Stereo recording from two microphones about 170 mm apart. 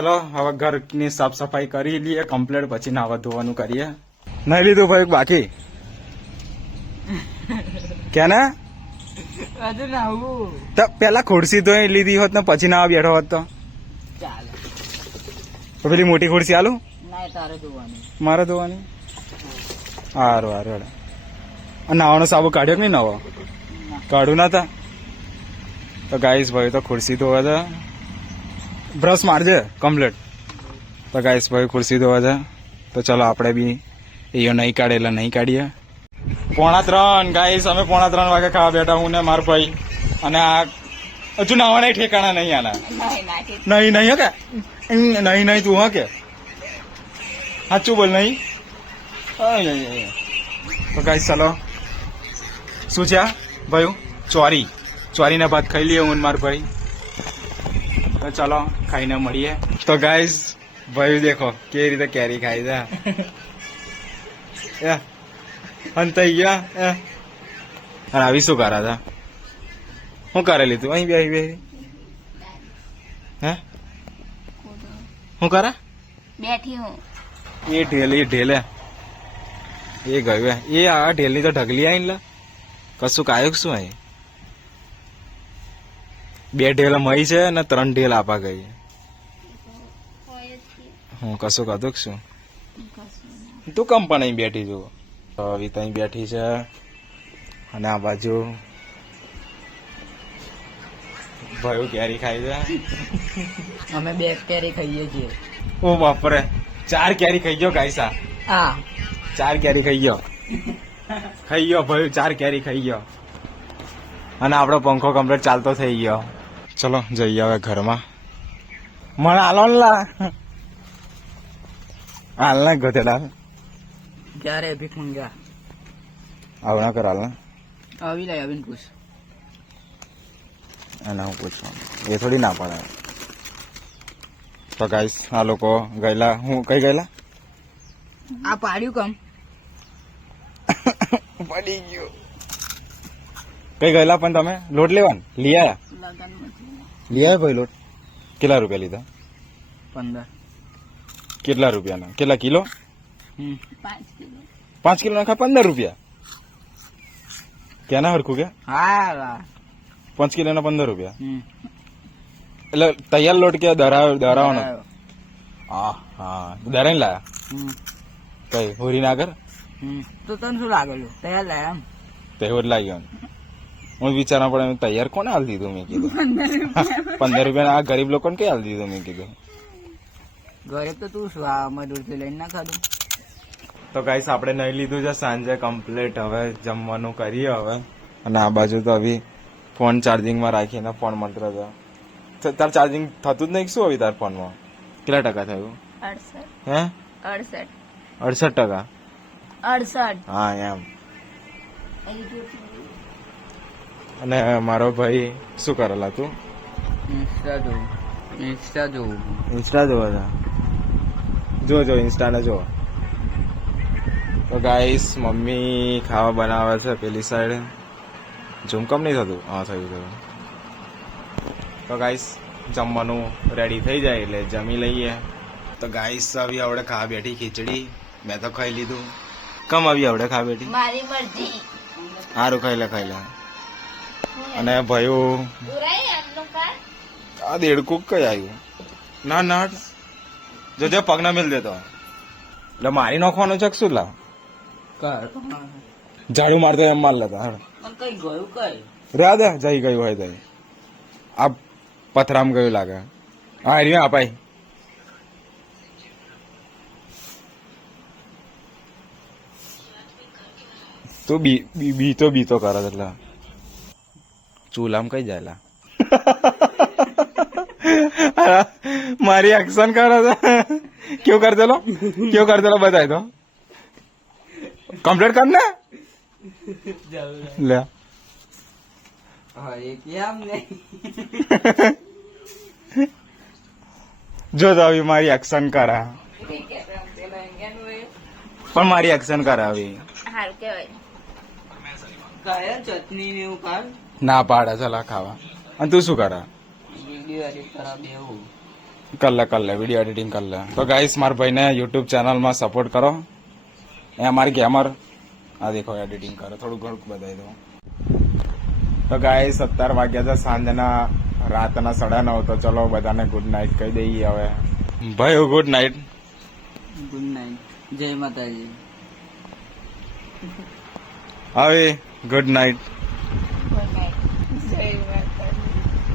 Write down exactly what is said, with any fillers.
चलो હવે ઘરની સાફ સફાઈ કરી લઈએ કમ્પ્લીટ, પછી નાવા ધોવાનું કરીએ. નહીં લીધું ભાઈ બાકી કે ને તો પેલા ખુરશી તો લીધી હોત ને પછી નાવા બેઠો હોત તો પેલી મોટી ખુરશી આલું મારે ધોવાની. હારું હારું નાવાનો સાબુ કાઢ્યો કે નહીં નવો કાઢું ના તા તો ગાઈસ ભાઈ તો ખુરશી ધોવા છે. Brush મારજે complete. તો ગાઈસ ભાઈ ખુરશી ધોવા છે તો ચલો આપણે બી એ નહીં કાઢે એટલે નહીં કાઢીએ. પોણા ત્રણ ગાઈસ અમે પોણા ત્રણ વાગે ખાવા બેઠા હું ને મારો ભાઈ, અને આ હજુ નાવાના ઠેકાણા નહીં આના નહીં નહીં કે નહીં નહીં તું હા કે સાચું બોલ નહીં. તો ગાઈસ ચલો શું છે ભાઈ ચોરી ચોરીના ભાત ખાઈ લઈએ હું માર ભાઈ. તો ચલો ખાઈને મળીએ. તો ગાઈસ ભાઈ દેખો કેવી રીતે કેરી ખાઈ છે હંતાઈ ગયા. અને આવી શું કરા હતા શું કરે લીધું અહીં બે બે હે શું કરા બેઠી હું એ ઢેલ એ ઢેલે એ ગયું એ આ ઢેલની તો ઢગલી આઈ કશું કાયક શું અહીં બે ઢેલ મહી છે ને ત્રણ ઢેલ આપા ગઈ. હું કશું કદું શું તું કમ પણ અહીં બેઠી જુઓ હવે ત્યાં બેઠી છે. અને આ બાજુ ભાઈ કેરી ખાઈ છે. અમે બે કેરી ખાઈએ છીએ. ઓ બાપરે ચાર કેરી ખાઈ ગયો ગાઈસા. હા ચાર કેરી ખાઈ ગયો ખાઈ ગયો ભાઈ ચાર કેરી ખાઈ ગયો. અને આપણો પંખો કમ્પ્લીટ ચાલતો થઈ ગયો. ચલો જઈએ હવે ઘરમાં. મને હાલો લા હાલ ના ગધેડા ક્યારે ભીખ મંગ્યા આવના કર હાલ ના આવી લે આવીને પૂછ એના હું પૂછવાનું એ થોડી ના પડે. તો ગાઈસ આ લોકો ગયેલા હું કઈ ગયેલા આ પાડ્યું કમ પડી ગયો કઈ ગયેલા પણ તમે લોટ લેવાનું લઈ આવ્યા લઈ આવ્યા ભાઈ લોટ કેટલા રૂપિયા લીધા પંદર કેટલા રૂપિયાના કેટલા કિલો પાંચ કિલો નાખા પંદર રૂપિયા ક્યાં ના હરખું કે હા પાંચ કિલો ના પંદર રૂપિયા એટલે તૈયાર લોટ કે દરાવ દરાવાનો હા હા દરાઈ લાયા કઈ હોરી ના કર તો તને શું લાગેલું તૈયાર લાયા એમ તૈયાર લાગ્યો હું વિચારવા પડે તૈયાર કોને હાલ દીધું મેં કીધું પંદર રૂપિયા આ ગરીબ લોકોને કઈ હાલ દીધું મેં કીધું ઘરે તો તું શું આ મજૂરથી લઈને ના ખાધું. તો ગાઈસ આપણે નહીં લીધું છે સાંજે કમ્પ્લીટ. હવે જમવાનું કરીએ હવે. અને આ બાજુ તો હવે ફોન ચાર્જિંગમાં રાખીને ફોન મંત્ર છે. તાર ચાર્જિંગ થતું જ નહીં શું હવે તાર ફોનમાં? કેટલા ટકા થયું? અડસઠ. હે અડસઠ અડસઠ ટકા અડસઠ હા એમ. અને મારો ભાઈ શું કરેલા તું? ઇન્સ્ટા જોવું. ઇન્સ્ટા જોવું. ઇન્સ્ટા જોવા હતા. જો જો ઇન્સ્ટા ને જો. તો ગાઈસ મમ્મી ખાવા બનાવે છે પેલી સાઈડ. ઝૂમ કમ નહીં થતું? હા થયું થયું. તો ગાઈસ જમવાનું રેડી થઈ જાય એટલે જમી લઈએ. તો ગાઈસ આવી આવડે ખા બેઠી ખીચડી. મેં તો ખાઈ લીધું. કમ આવી આવડે ખા બેઠી? મારી મરજી. સારું ખાઈ લે ખાઈ લે. અને ભાઈ આ દેડકું કઈ આવ્યું? ના ના જો જો પગ ના મેલ દેતો એટલે મારી નાખવાનું છે શું? લા ઝાડુ મારતો એમ માર લેતા. કઈ ગયું કઈ રાધા જઈ ગયું હોય તો આ પથરામ ગયું લાગે. હા રહ્યું અપાય. તું બીતો બીતો કરે એટલે ચૂલામ કઈ જાય? મારી એક્શન કરે છે. ક્યું કર દેલો ક્યું કર દેલો બતાય તો કમ્પ્લીટ કર ને લે. જો તો આવી મારી એક્શન કરે પણ મારી એક્શન કરે આવી ના પાડે ચલા ખાવા. અને તું શું કરે? કર લે કર લે વિડીયો એડિટિંગ કર લે. તો ગાઈસ મારા ભાઈને યુટ્યુબ ચેનલમાં સપોર્ટ કરો. એ અમારી ગેમર આ દેખો એડિટિંગ કરે. થોડું ઘણું બતાવી દઉં. તો ગાઈસ સત્તર વાગ્યા છે સાંજના રાતના સાડા નવ. તો ચલો બધાને ગુડ નાઇટ કહી દઈએ હવે. ભાઈ ગુડ નાઇટ. Good night. જય માતાજી. હવે ગુડ નાઇટ.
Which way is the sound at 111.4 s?
Centre (ahead or behind).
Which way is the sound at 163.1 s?
5° right (ahead or behind).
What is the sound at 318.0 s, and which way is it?
Speech, 30° right (ahead or behind).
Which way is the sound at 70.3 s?
5° right (ahead or behind).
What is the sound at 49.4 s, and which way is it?
A man's voice, centre (ahead or behind).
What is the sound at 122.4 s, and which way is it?
Speech, 15° right (ahead or behind).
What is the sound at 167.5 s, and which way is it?
A man's voice, 20° right (ahead or behind).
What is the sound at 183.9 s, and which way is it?
A man's voice, 10° right (ahead or behind).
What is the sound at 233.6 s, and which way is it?
Music, 15° right (ahead or behind).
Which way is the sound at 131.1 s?
15° right (ahead or behind).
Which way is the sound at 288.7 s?
5° right (ahead or behind).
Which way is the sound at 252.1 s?
Centre (ahead or behind).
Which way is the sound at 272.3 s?
Centre (ahead or behind).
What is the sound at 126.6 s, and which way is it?
Speech, 20° right (ahead or behind).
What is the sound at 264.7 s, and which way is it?
Speech, centre (ahead or behind).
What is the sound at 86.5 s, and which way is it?
Speech, centre (ahead or behind).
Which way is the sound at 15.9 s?
20° right (ahead or behind).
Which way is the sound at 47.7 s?
5° left (ahead or behind).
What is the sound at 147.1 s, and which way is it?
Speech, 25° right (ahead or behind).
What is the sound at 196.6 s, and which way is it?
Speech, centre (ahead or behind).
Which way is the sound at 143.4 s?
10° right (ahead or behind).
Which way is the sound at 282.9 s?
Centre (ahead or behind).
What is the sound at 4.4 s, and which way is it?
Speech, 15° right (ahead or behind).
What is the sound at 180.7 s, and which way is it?
A man's voice, 15° right (ahead or behind).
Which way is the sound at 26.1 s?
10° right (ahead or behind).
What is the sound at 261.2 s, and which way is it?
Speech, 5° right (ahead or behind).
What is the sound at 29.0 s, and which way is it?
Speech, 25° right (ahead or behind).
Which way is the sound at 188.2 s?
20° right (ahead or behind).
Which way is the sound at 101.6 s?
5° left (ahead or behind).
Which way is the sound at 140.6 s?
15° right (ahead or behind).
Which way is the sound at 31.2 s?
10° right (ahead or behind).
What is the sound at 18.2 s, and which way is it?
Speech, 25° right (ahead or behind).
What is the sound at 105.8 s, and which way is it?
A man's voice, centre (ahead or behind).